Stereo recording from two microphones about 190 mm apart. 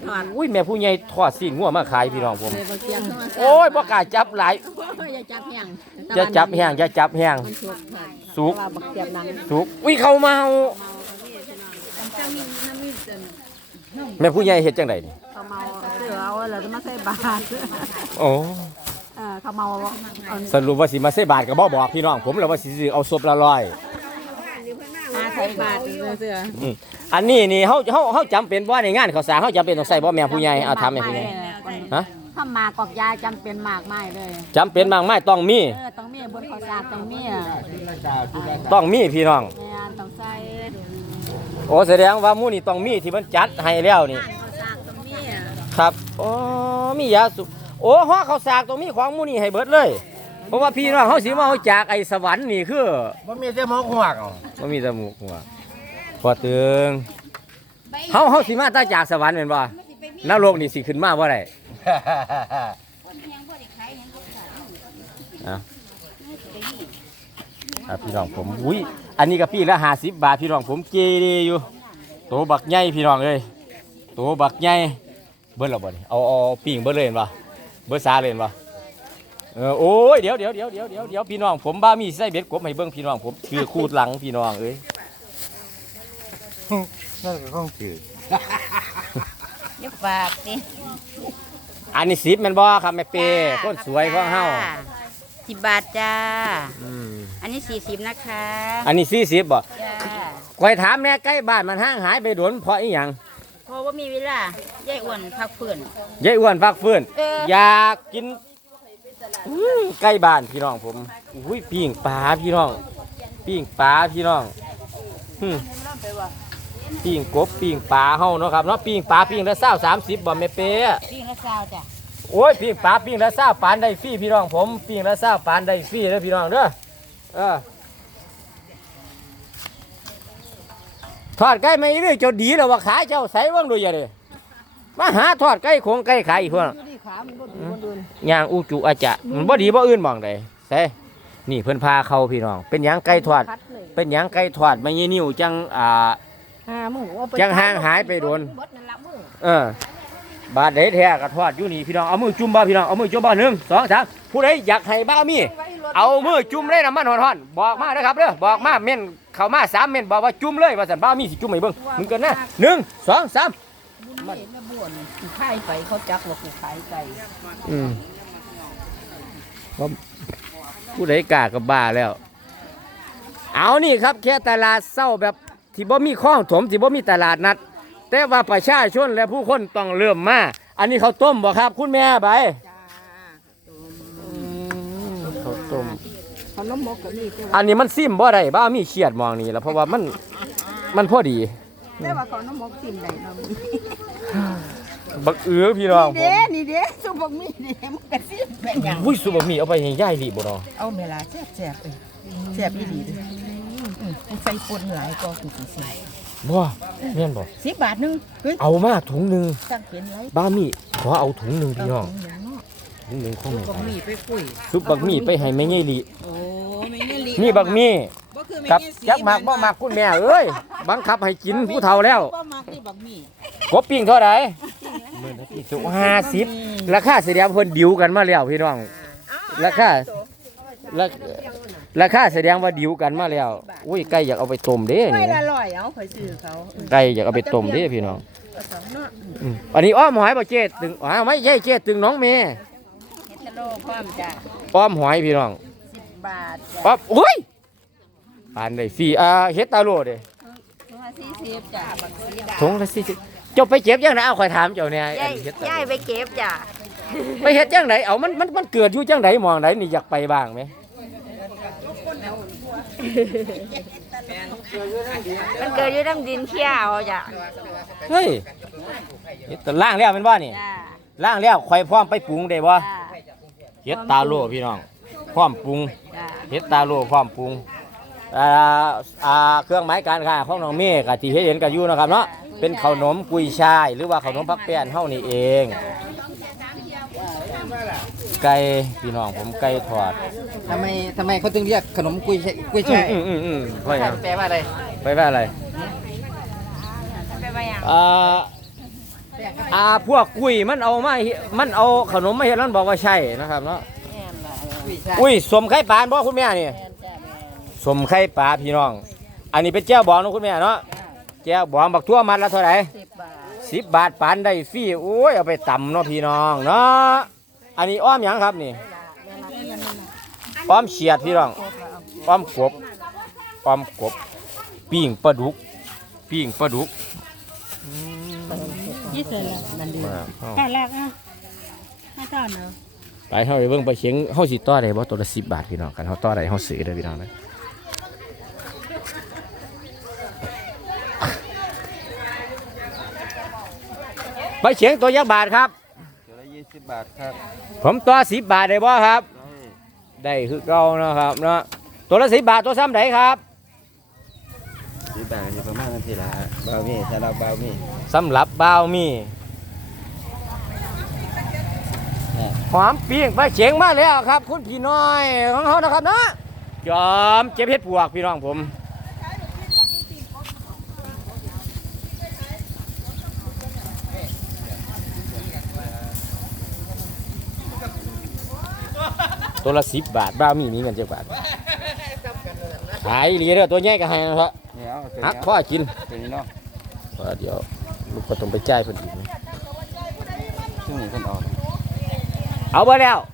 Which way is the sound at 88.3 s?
40° right (ahead or behind).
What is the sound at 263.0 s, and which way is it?
Speech, 10° right (ahead or behind).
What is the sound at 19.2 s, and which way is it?
Speech, 10° right (ahead or behind).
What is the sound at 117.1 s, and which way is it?
Speech, 5° left (ahead or behind).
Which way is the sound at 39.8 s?
25° right (ahead or behind).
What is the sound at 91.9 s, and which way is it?
Speech, 5° left (ahead or behind).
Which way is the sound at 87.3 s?
15° right (ahead or behind).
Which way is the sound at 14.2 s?
5° right (ahead or behind).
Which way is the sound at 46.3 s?
Centre (ahead or behind).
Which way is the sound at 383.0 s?
25° left (ahead or behind).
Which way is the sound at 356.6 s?
40° left (ahead or behind).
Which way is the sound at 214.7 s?
15° left (ahead or behind).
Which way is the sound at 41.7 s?
10° left (ahead or behind).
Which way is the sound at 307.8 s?
5° left (ahead or behind).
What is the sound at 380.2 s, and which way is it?
Speech, 15° left (ahead or behind).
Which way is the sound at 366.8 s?
10° left (ahead or behind).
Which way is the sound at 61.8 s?
5° right (ahead or behind).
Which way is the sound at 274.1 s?
5° left (ahead or behind).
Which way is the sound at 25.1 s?
55° right (ahead or behind).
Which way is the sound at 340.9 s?
55° left (ahead or behind).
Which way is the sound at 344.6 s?
Centre (ahead or behind).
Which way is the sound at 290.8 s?
30° right (ahead or behind).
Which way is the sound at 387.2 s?
20° left (ahead or behind).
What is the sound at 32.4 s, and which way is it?
Speech, 20° right (ahead or behind).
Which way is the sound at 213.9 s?
60° left (ahead or behind).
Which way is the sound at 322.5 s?
25° left (ahead or behind).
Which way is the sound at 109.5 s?
15° left (ahead or behind).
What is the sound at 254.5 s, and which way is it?
A woman's voice, centre (ahead or behind).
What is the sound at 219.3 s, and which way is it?
Speech, 15° left (ahead or behind).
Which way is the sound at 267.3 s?
55° left (ahead or behind).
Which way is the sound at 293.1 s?
Centre (ahead or behind).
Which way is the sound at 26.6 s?
Centre (ahead or behind).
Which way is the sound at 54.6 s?
10° left (ahead or behind).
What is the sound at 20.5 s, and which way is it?
Speech, 10° left (ahead or behind).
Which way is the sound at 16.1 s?
10° right (ahead or behind).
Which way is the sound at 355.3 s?
40° left (ahead or behind).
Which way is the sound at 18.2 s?
10° left (ahead or behind).